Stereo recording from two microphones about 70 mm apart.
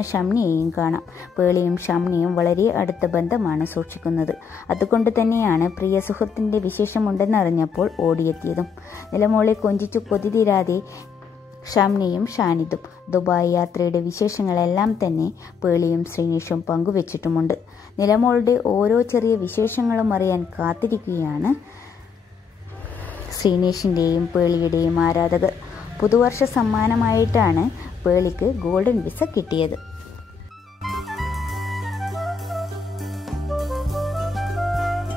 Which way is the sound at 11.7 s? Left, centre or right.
Left.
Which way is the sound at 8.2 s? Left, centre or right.
Left.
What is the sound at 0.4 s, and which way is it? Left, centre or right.
Speech, left.